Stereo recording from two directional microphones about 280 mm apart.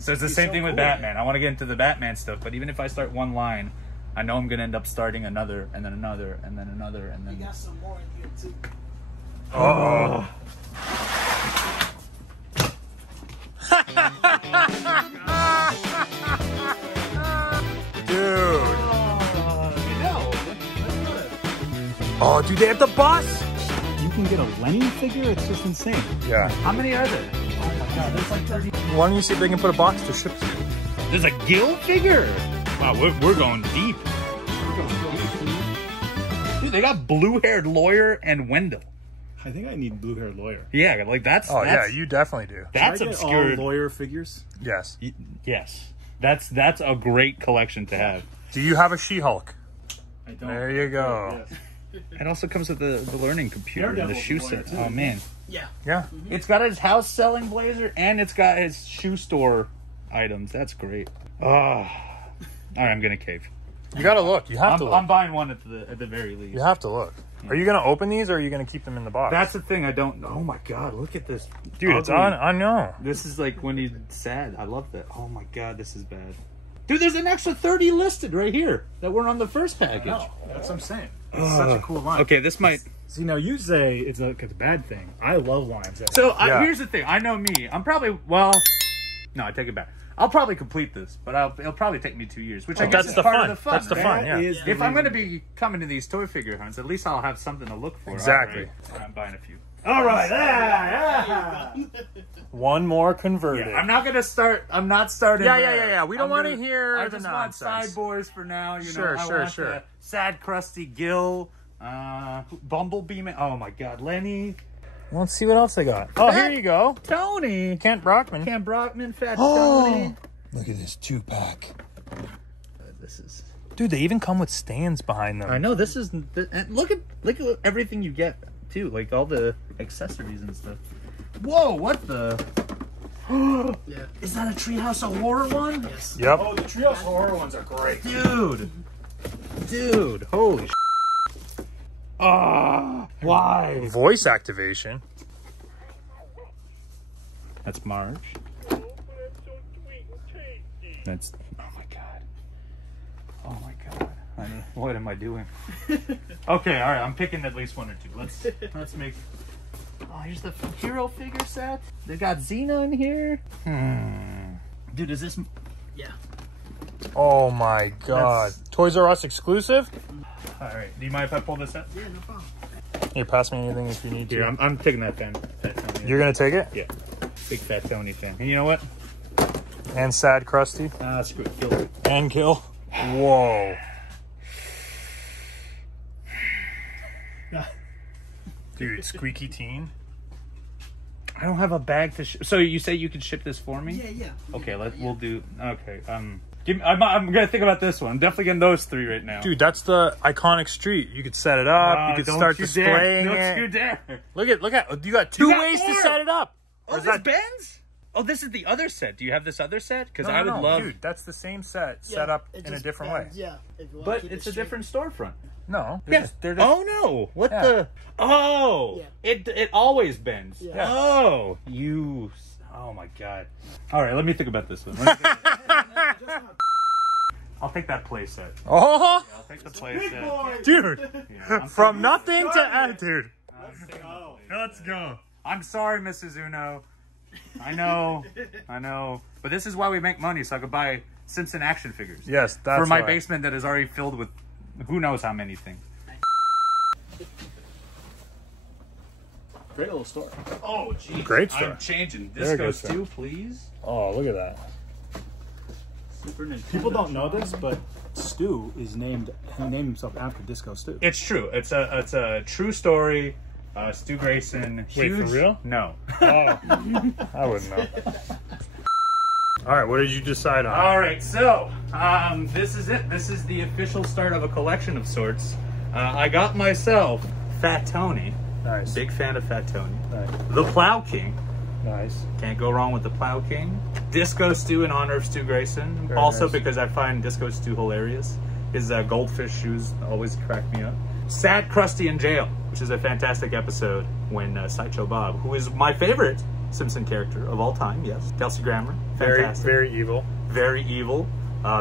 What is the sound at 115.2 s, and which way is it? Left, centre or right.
Speech, centre.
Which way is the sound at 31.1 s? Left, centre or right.
Right.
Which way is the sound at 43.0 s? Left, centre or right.
Right.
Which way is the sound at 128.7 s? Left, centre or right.
Right.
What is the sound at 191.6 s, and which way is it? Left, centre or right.
Speech, centre.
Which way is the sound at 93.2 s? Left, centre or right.
Right.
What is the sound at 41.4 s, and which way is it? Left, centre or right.
Speech, centre.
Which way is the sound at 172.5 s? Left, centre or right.
Centre.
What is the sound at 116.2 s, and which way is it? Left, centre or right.
Speech, centre.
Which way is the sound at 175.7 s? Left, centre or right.
Centre.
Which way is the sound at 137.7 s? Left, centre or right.
Right.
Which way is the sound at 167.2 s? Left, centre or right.
Centre.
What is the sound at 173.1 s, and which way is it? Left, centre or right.
Speech, centre.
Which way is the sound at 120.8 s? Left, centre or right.
Centre.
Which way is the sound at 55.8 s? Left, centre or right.
Centre.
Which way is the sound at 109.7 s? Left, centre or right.
Centre.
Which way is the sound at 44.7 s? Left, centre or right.
Centre.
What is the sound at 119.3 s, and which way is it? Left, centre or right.
Speech, centre.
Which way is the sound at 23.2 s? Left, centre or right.
Centre.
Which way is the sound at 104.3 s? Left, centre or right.
Centre.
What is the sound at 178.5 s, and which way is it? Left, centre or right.
Speech, right.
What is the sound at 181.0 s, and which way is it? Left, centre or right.
Speech, right.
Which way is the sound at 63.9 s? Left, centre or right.
Centre.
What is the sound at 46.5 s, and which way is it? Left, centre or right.
Speech, right.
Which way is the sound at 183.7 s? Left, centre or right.
Right.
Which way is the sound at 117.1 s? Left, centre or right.
Centre.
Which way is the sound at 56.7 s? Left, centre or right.
Right.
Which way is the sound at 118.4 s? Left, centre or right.
Centre.